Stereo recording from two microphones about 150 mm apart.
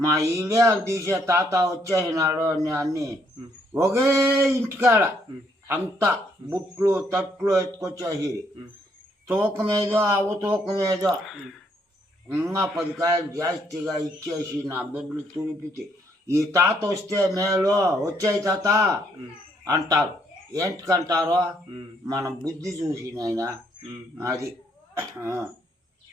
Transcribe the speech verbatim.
మా ఇండియాకు తీసే తాత వచ్చేసినాడు అని అన్ని ఒకే ఇంటికాడ అంతా బుట్లు తట్లు ఎత్తుకొచ్చేసి తూకం ఏదో అవు తూకం ఏదో ఇంకా పది కాయలు జాస్తిగా ఇచ్చేసి నా బిడ్డలు తుడిపితే ఈ తాత వస్తే మేలు వచ్చాయి తాత అంటారు. ఏంటికంటారో మన బుద్ధి చూసి నాయన అది.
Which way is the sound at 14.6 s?
15° right (ahead or behind).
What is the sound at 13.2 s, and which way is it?
Speech, 20° right (ahead or behind).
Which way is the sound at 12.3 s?
20° right (ahead or behind).